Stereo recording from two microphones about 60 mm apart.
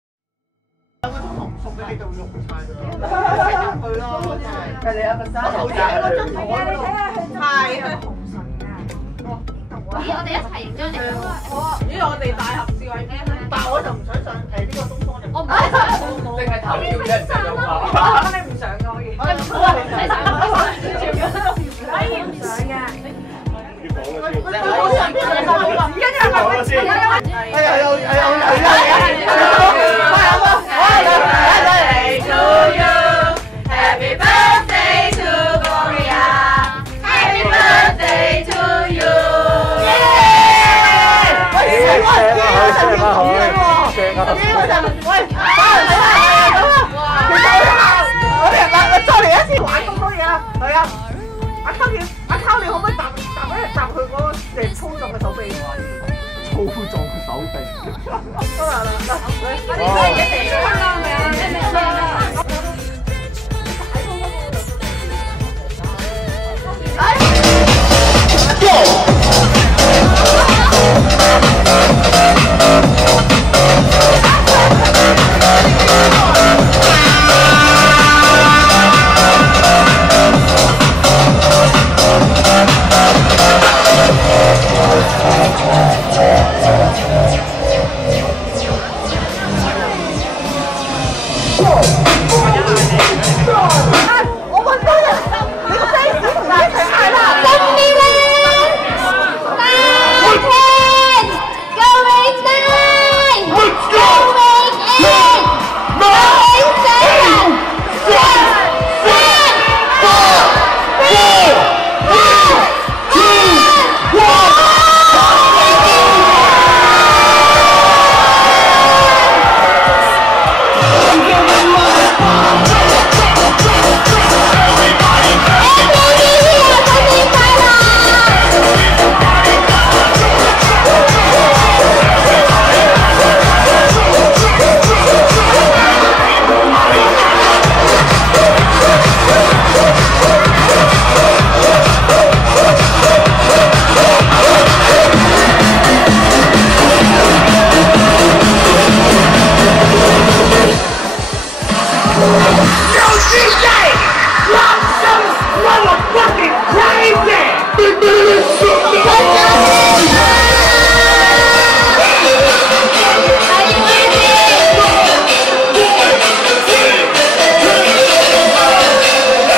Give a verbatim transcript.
送俾你度用晒啦，佢咯，係你阿佛山有嘅，你睇下佢係係紅唇㗎。咦，我哋一齊影張相好啊！咦，我哋大合照係咩咧？但係我就唔想上誒呢個東方人。我唔想上，淨係投票啫，唔使用啊！咁你唔上嘅可以。我唔使上，可以唔上嘅。我我上邊嚟講，跟住係咪先？係啊，有係有係啊！Happy birthday to you, Happy birthday to Gloria, Happy birthday to you。喂，我係呢個神要同嘅喎，呢個神喂，其實我哋嗱再嚟一次玩咁多嘢啦，係啊，阿秋你阿秋你可唔可以搭搭一搭佢嗰誒操縱嘅手臂？操縱手臂。得啦啦，我哋一齊出啦，係咪啊？一齊出啦！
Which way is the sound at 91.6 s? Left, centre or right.
Centre.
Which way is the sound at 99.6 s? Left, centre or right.
Centre.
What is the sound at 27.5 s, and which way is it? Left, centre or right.
Music, right.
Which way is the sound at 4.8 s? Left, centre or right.
Left.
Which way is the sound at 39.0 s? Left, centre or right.
Centre.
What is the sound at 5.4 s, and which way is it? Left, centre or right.
Speech, centre.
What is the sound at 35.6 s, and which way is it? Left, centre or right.
Music, centre.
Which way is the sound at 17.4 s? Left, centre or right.
Centre.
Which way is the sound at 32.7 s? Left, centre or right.
Centre.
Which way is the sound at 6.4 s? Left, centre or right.
Right.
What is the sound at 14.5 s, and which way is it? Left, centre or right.
Speech, centre.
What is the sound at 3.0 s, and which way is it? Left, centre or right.
Speech, left.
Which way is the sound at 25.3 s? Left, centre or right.
Centre.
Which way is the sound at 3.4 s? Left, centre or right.
Centre.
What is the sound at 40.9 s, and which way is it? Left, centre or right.
Crowd, centre.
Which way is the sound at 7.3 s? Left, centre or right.
Centre.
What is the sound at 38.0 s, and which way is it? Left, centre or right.
Singing, centre.